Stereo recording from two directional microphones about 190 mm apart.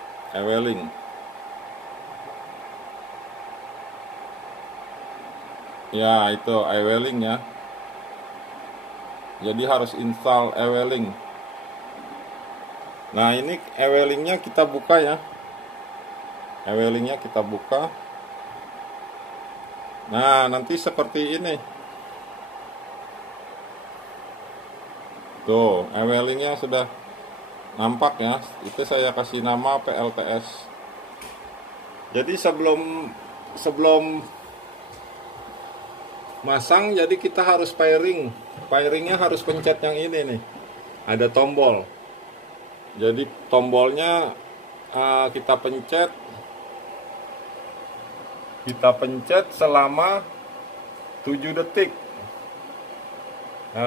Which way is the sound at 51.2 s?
15° right (ahead or behind).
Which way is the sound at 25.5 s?
30° right (ahead or behind).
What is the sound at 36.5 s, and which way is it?
Speech, 55° right (ahead or behind).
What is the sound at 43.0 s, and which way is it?
Speech, 30° right (ahead or behind).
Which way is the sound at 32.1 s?
40° right (ahead or behind).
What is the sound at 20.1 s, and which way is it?
Speech, 30° right (ahead or behind).